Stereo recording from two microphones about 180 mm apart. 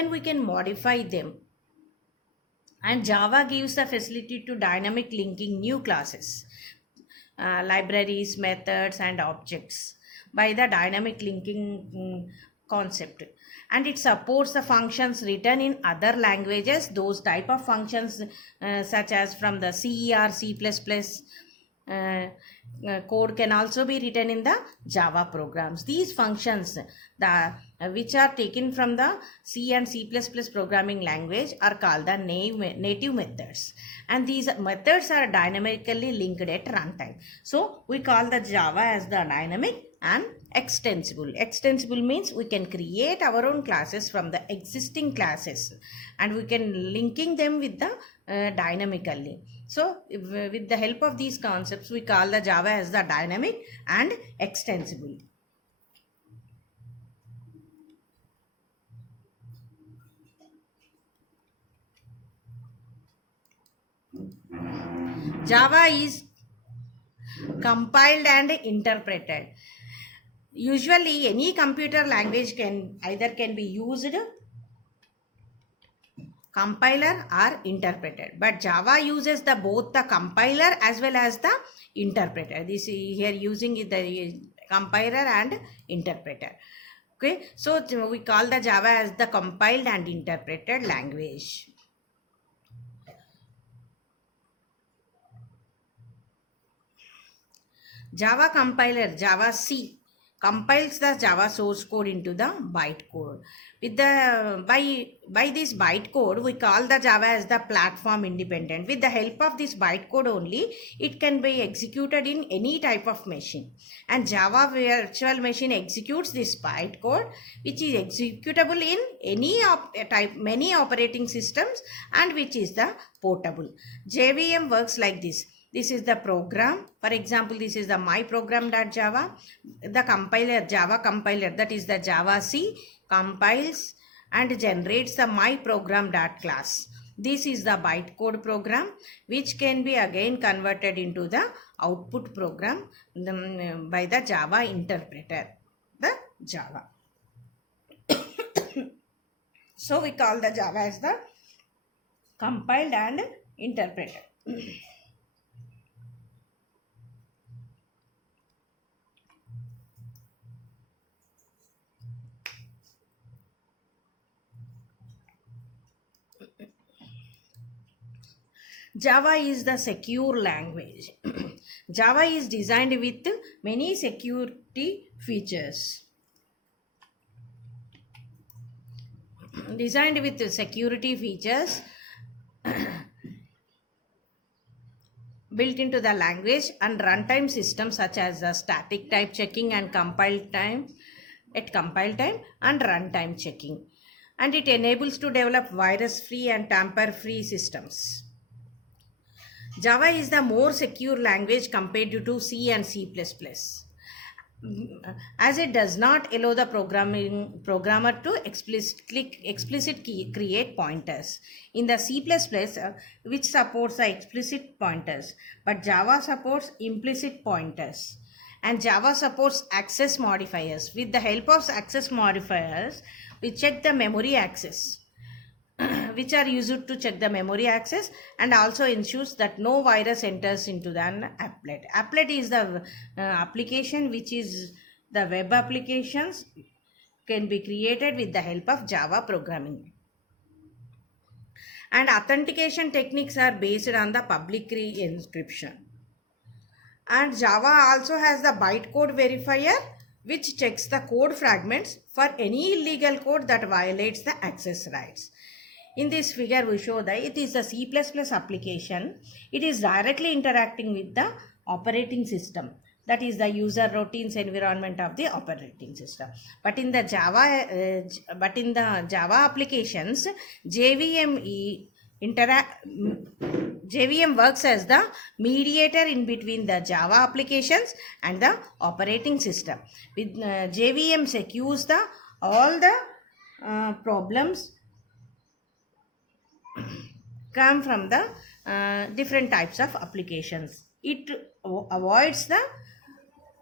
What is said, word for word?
we can modify them. And Java gives the facility to dynamic linking new classes, uh, libraries, methods and objects by the dynamic linking um, concept. And it supports the functions written in other languages, those type of functions uh, such as from the C or C plus plus uh, uh, code can also be written in the Java programs. These functions the uh, which are taken from the C and C plus plus programming language are called the native methods, and these methods are dynamically linked at runtime. So we call the Java as the dynamic and extensible. Extensible means we can create our own classes from the existing classes and we can linking them with the uh, dynamically. So if, uh, with the help of these concepts we call the Java as the dynamic and extensible. Java is compiled and interpreted. Usually any computer language can either can be used compiler or interpreted, but Java uses the both the compiler as well as the interpreter. This here using the compiler and interpreter. Okay, so we call the Java as the compiled and interpreted language. Java compiler, Java C, compiles the Java source code into the bytecode. With the by by this bytecode, we call the Java as the platform independent. With the help of this bytecode only, it can be executed in any type of machine. And Java virtual machine executes this bytecode, which is executable in any op type, many operating systems, and which is the portable. J V M works like this. This is the program. For example, this is the my program.java. The compiler, Java compiler, that is the Java C, compiles and generates the my program.class. This is the bytecode program which can be again converted into the output program by the Java interpreter, the Java. So we call the Java as the compiled and interpreted. Java is the secure language. Java is designed with many security features. Designed with security features built into the language and runtime systems such as the static type checking and compile time at compile time and runtime checking. And it enables to develop virus-free and tamper-free systems. Java is the more secure language compared to C and C plus plus, as it does not allow the programming programmer to explicitly explicit key, create pointers. In the C plus plus, uh, which supports the explicit pointers, but Java supports implicit pointers. And Java supports access modifiers. With the help of access modifiers, we check the memory access, which are used to check the memory access and also ensures that no virus enters into the applet. Applet is the uh, application which is the web applications can be created with the help of Java programming. And authentication techniques are based on the public key encryption. And Java also has the bytecode verifier which checks the code fragments for any illegal code that violates the access rights. In this figure we show that it is a C plus plus application. It is directly interacting with the operating system, that is the user routines environment of the operating system. But in the Java, uh, but in the Java applications, J V M interact. J V M works as the mediator in between the Java applications and the operating system. With uh, J V M secures the all the uh, problems come from the uh, different types of applications. It avoids the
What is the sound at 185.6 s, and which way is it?
A woman's voice, 60° left (ahead or behind).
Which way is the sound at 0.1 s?
65° left (ahead or behind).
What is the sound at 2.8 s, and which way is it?
A woman's voice, 55° left (ahead or behind).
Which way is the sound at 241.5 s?
65° left (ahead or behind).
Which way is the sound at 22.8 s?
55° left (ahead or behind).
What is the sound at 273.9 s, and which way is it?
A woman's voice, 55° left (ahead or behind).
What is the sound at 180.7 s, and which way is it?
A woman's voice, 60° left (ahead or behind).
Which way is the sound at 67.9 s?
65° left (ahead or behind).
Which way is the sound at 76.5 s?
65° left (ahead or behind).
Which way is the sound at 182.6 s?
55° left (ahead or behind).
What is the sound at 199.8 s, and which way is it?
A woman's voice, 65° left (ahead or behind).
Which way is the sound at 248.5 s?
65° left (ahead or behind).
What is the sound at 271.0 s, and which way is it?
A woman's voice, 55° left (ahead or behind).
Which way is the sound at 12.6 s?
50° left (ahead or behind).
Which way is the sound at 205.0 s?
55° left (ahead or behind).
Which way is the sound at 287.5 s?
50° left (ahead or behind).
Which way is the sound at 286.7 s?
50° left (ahead or behind).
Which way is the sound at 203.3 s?
65° left (ahead or behind).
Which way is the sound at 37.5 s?
45° left (ahead or behind).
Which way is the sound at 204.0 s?
65° left (ahead or behind).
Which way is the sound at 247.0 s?
65° left (ahead or behind).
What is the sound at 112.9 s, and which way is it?
A woman's voice, 65° left (ahead or behind).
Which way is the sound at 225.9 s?
55° left (ahead or behind).